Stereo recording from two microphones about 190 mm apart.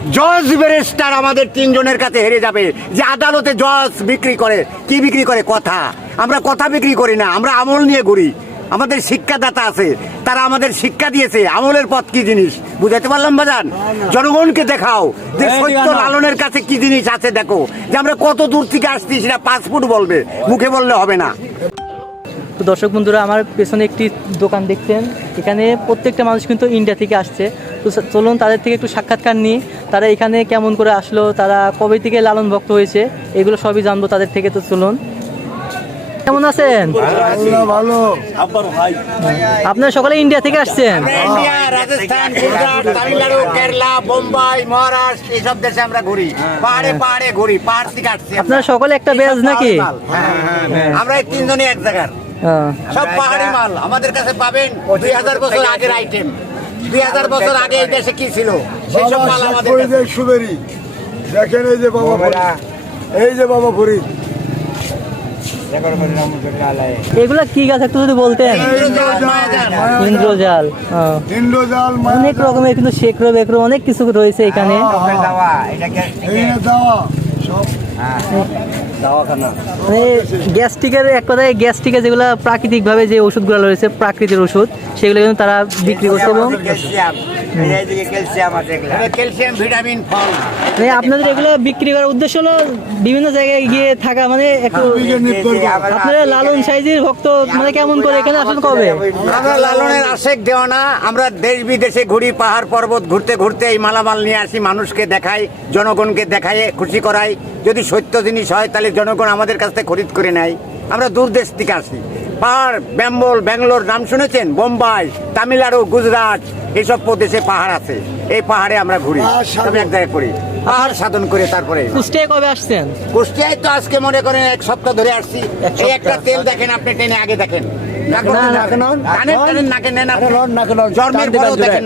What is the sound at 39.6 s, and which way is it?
Speech, centre (ahead or behind).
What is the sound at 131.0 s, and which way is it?
A man's voice, 15° left (ahead or behind).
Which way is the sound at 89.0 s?
20° left (ahead or behind).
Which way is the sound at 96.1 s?
40° right (ahead or behind).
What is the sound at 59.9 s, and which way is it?
Speech, 5° right (ahead or behind).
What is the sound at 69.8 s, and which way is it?
Speech, 10° left (ahead or behind).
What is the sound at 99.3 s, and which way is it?
A man's voice, 20° left (ahead or behind).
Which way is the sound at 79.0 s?
45° left (ahead or behind).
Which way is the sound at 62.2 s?
15° left (ahead or behind).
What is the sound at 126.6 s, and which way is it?
A man's voice, 35° left (ahead or behind).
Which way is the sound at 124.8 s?
35° left (ahead or behind).